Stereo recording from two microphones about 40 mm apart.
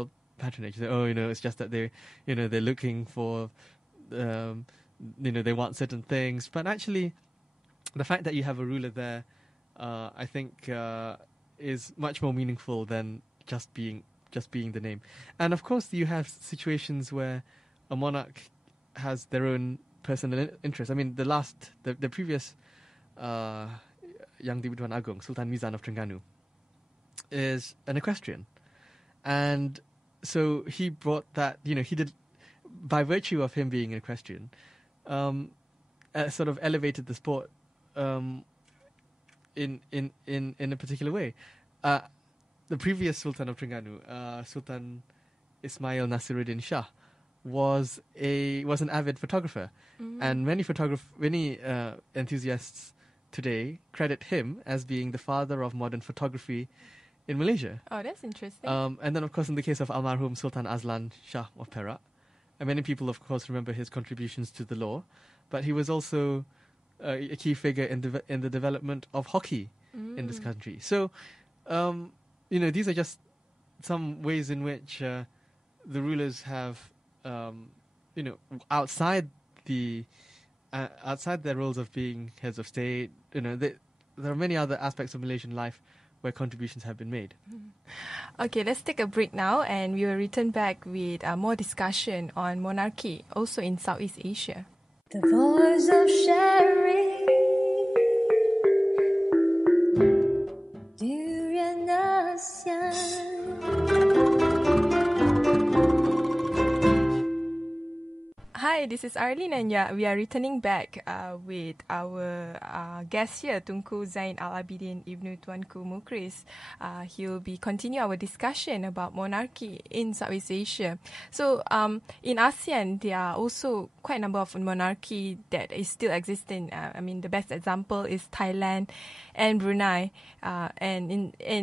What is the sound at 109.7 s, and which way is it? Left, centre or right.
Speech, centre.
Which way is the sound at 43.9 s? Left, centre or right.
Centre.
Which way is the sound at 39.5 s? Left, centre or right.
Centre.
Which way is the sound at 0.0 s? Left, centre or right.
Centre.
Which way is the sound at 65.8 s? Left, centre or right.
Centre.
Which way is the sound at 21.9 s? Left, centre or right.
Centre.